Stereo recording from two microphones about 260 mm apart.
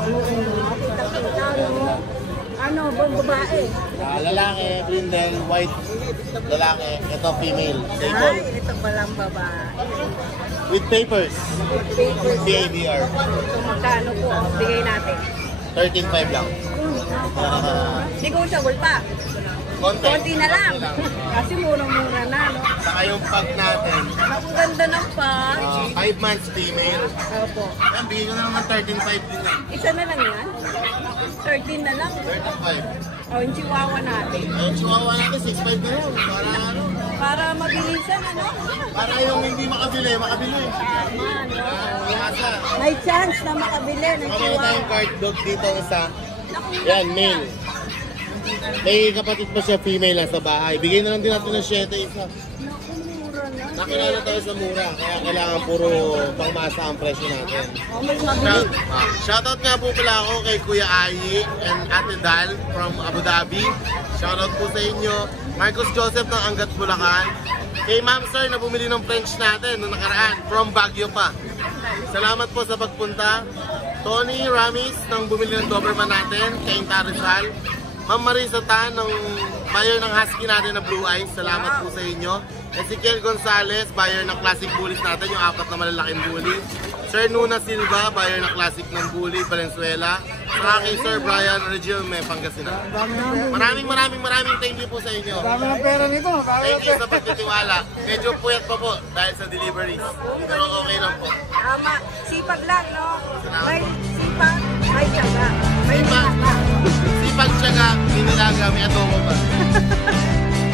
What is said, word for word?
Ano, babae? Uh, lalaki, brindle, white, lalaki, ito female. Ay, ito palang babae. With papers. With papers. C A B R. Ito magkano po ang bigay natin? thirteen five lang. Uh, Negotiable pa. Konti. Konti na lang. Kasi murang-mura na, no? Saka yung pag natin. Ang ganda ng pag. five uh, months female. Opo. Yan, bigay ko na naman thirteen five din yan. Isa na lang yan? thirteen na lang? thirteen five. O, yung chihuahua natin. Yung chihuahua natin, six five na yun. Para ano? Para mabilisan, ano? Para yung hindi makabili, makabili. Tama, no? Uh, May chance na makabili ng chihuahua. Kami tayong guard dog dito isa. Yan, male. May kapatid pa siya, female lang sa bahay. Bigay na lang din natin ng siyete isa. Nakumura na. Nakilala tayo sa mura, kaya kailangan puro pangmasa ang presyo natin. Oh, mas mabilis. Uh, shoutout nga po pala ako kay Kuya Ayi and Ate Dal from Abu Dhabi. Shoutout po sa inyo. Marcos Joseph ng Angat Bulacan. Kay Ma'am Sir na bumili ng French natin noong nakaraan, from Baguio pa. Salamat po sa pagpunta. Tony Ramis nang bumili ng Doberman natin, kay Intarizal. Ma'am Marisa Tan, ng buyer ng Husky natin na Blue Eyes, salamat po sa inyo. Ezekiel Gonzalez, buyer ng Classic Bullies natin, yung apat na malalaking bully. Sir Nuna Silva, buyer ng Classic ng Bully, Valenzuela. Saka kay Sir Brian Regime, Pangasinan. Maraming maraming maraming thank you po sa inyo. Dami ng pera nito. Thank you sa pagtitiwala. Medyo puyat pa po dahil sa deliveries. Pero okay lang po. Tama. Sipag lang, no? May sipag, may tiyaga. May sipag. Sipag tiyaga, minilaga, may adobo pa.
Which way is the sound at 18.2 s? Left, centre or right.
Centre.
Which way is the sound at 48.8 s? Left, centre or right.
Left.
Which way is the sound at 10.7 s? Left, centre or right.
Left.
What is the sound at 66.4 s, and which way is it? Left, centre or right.
Speech, centre.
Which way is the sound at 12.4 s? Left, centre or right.
Left.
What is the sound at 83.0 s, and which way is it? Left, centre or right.
Speech, centre.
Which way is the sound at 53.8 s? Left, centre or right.
Left.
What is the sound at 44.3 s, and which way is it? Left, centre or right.
Speech, left.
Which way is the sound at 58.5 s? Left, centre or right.
Centre.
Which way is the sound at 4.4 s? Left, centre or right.
Left.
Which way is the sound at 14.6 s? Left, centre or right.
Centre.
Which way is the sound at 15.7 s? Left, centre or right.
Centre.